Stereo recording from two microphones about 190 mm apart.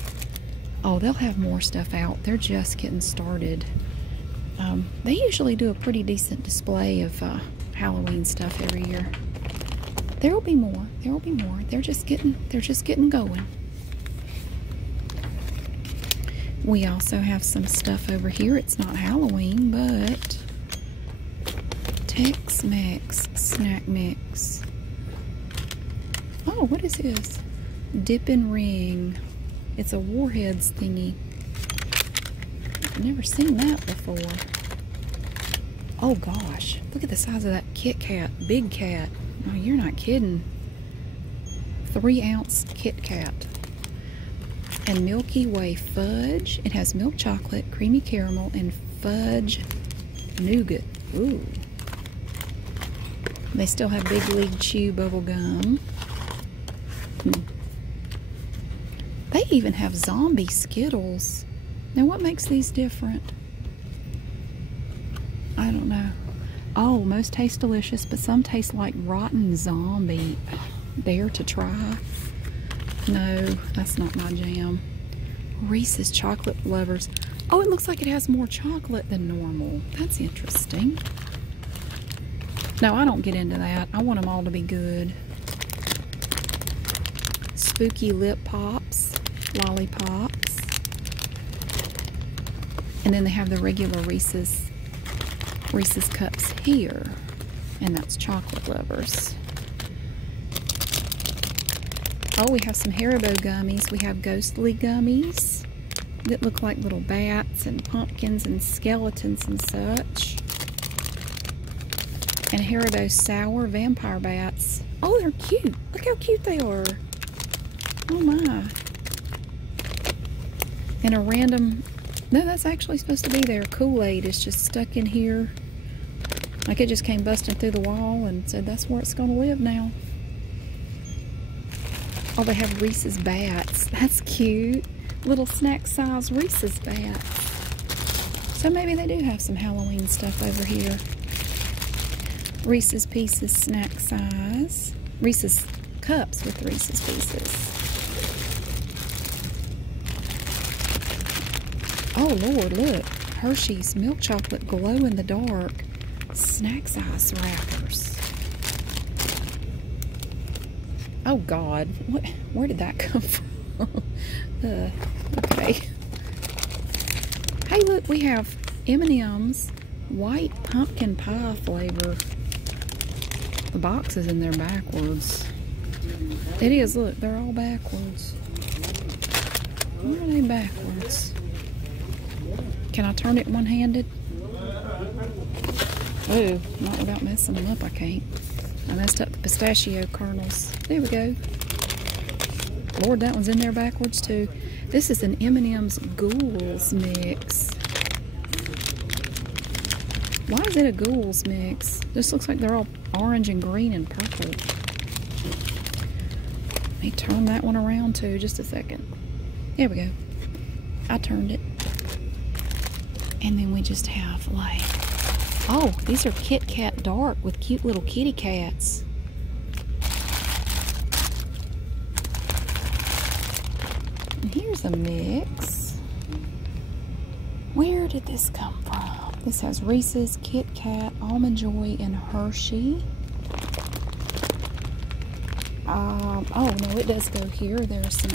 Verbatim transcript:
Oh, they'll have more stuff out. They're just getting started. Um, they usually do a pretty decent display of uh, Halloween stuff every year. There will be more. There will be more. They're just getting. They're just getting going. We also have some stuff over here. It's not Halloween, but Tex-Mex snack mix. Oh, what is this? Dippin' Ring. It's a Warheads thingy. I've never seen that before. Oh gosh, look at the size of that Kit Kat. Big cat. Oh, you're not kidding. Three ounce Kit Kat. And Milky Way fudge. It has milk chocolate, creamy caramel, and fudge nougat. Ooh. They still have Big League Chew bubble gum. Hmm. They even have zombie Skittles. Now what makes these different? I don't know. Oh, most taste delicious, but some taste like rotten zombie. Dare to try? No, that's not my jam. Reese's Chocolate Lovers. Oh, it looks like it has more chocolate than normal. That's interesting. No, I don't get into that. I want them all to be good. Spooky Lip Pops, lollipops. And then they have the regular Reese's Reese's Cups here. And that's Chocolate Lovers. Oh, we have some Haribo gummies. We have Ghostly gummies that look like little bats and pumpkins and skeletons and such. And Haribo Sour Vampire Bats. Oh, they're cute. Look how cute they are. Oh my. And a random, no, that's actually supposed to be there. Kool-Aid is just stuck in here. Like it just came busting through the wall and said that's where it's going to live now. Oh, they have Reese's Bats. That's cute. Little snack size Reese's Bats. So maybe they do have some Halloween stuff over here. Reese's Pieces snack size. Reese's Cups with Reese's Pieces. Oh Lord, look. Hershey's Milk Chocolate Glow in the Dark snack size wrappers. Oh God, what? Where did that come from? uh, okay. Hey look, we have M and M's white pumpkin pie flavor. The box is in there backwards. It is, look, they're all backwards. Why are they backwards? Can I turn it one-handed? Oh, not without messing them up, I can't. I messed up the pistachio kernels. There we go. Lord, that one's in there backwards too. This is an M and M's Ghouls mix. Why is it a Ghouls mix? This looks like they're all orange and green and purple. Let me turn that one around too, just a second. There we go. I turned it. And then we just have like, oh, these are Kit Kat Dark with cute little kitty cats. And here's a mix. Where did this come from? This has Reese's, Kit Kat, Almond Joy, and Hershey. Um, oh, no, it does go here. There's some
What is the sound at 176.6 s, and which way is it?
Speech, 55° right (ahead or behind).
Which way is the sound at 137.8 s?
20° left (ahead or behind).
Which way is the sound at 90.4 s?
Centre (ahead or behind).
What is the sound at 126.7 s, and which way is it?
Speech, 50° right (ahead or behind).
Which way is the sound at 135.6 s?
40° right (ahead or behind).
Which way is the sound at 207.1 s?
55° right (ahead or behind).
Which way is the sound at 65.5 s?
45° right (ahead or behind).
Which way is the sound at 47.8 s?
50° right (ahead or behind).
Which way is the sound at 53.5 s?
45° right (ahead or behind).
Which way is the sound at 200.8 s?
55° right (ahead or behind).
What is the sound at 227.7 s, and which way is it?
Speech, 30° right (ahead or behind).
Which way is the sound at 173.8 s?
55° right (ahead or behind).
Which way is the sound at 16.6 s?
50° right (ahead or behind).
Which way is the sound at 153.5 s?
50° right (ahead or behind).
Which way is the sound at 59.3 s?
45° right (ahead or behind).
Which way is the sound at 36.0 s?
45° right (ahead or behind).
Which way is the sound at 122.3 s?
55° right (ahead or behind).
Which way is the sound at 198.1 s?
10° left (ahead or behind).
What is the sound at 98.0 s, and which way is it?
Speech, 55° right (ahead or behind).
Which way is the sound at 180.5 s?
55° right (ahead or behind).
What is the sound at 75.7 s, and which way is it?
Speech, 50° right (ahead or behind).